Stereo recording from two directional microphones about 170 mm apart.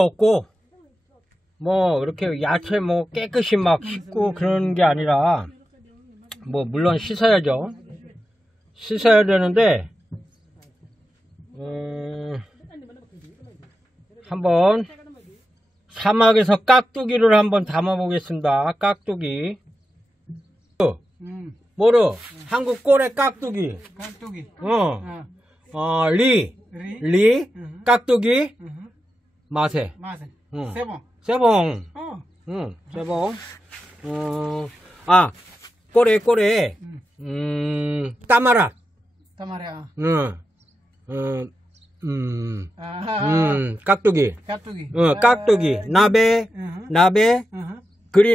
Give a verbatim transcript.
없고 뭐 이렇게 야채 뭐 깨끗이 막 씻고 그런 게 아니라 뭐 물론 씻어야죠. 씻어야 되는데 음, 한번 사막에서 깍두기를 한번 담아 보겠습니다. 깍두기. 음. 뭐로? 음. 한국 꼴의 깍두기. 깍두기. 어. 어, 어 리. 리. 리. 으흠. 깍두기. 으흠. 마세. 마세. 응. 세봉. 세봉. 어. 응. 세봉. 어. 아, 꼴에 꼴에. 음. 음. 따마락. 따마락. 응. 어. 음. 아하. 음. 깍두기. 깍두기. 어, 깍두기. 나베. 으흠. 나베. 으흠.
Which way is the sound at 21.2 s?
5° right (ahead or behind).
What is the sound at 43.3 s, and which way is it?
Speech, 15° right (ahead or behind).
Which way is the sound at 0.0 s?
Centre (ahead or behind).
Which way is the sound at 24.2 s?
5° right (ahead or behind).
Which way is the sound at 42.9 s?
30° right (ahead or behind).